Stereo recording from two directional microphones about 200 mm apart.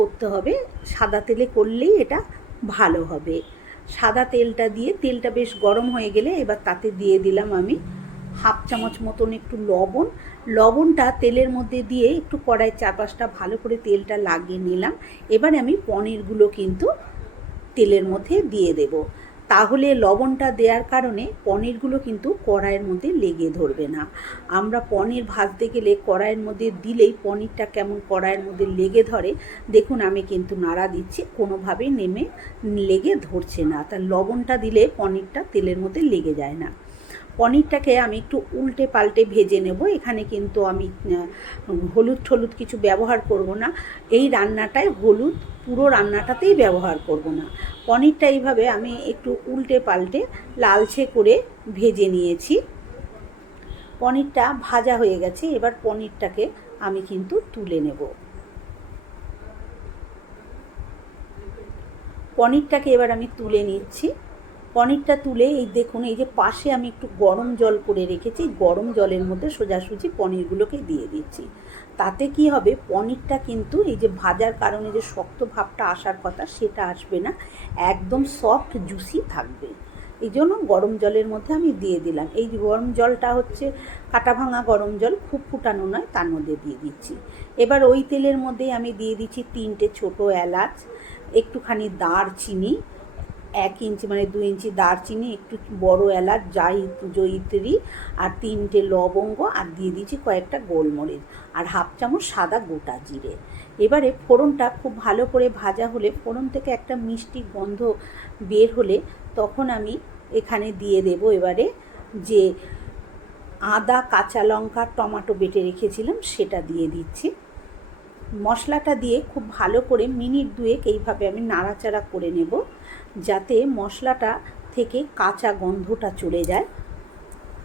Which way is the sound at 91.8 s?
10° right (ahead or behind).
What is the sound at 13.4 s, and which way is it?
A woman's voice, 10° right (ahead or behind).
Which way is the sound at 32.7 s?
10° right (ahead or behind).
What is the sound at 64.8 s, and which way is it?
A woman's voice, 10° right (ahead or behind).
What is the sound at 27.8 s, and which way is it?
A woman's voice, 35° left (ahead or behind).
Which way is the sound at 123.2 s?
10° right (ahead or behind).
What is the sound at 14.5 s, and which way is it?
Speech, 30° left (ahead or behind).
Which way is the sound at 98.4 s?
10° right (ahead or behind).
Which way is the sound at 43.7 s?
10° right (ahead or behind).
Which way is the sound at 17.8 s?
10° right (ahead or behind).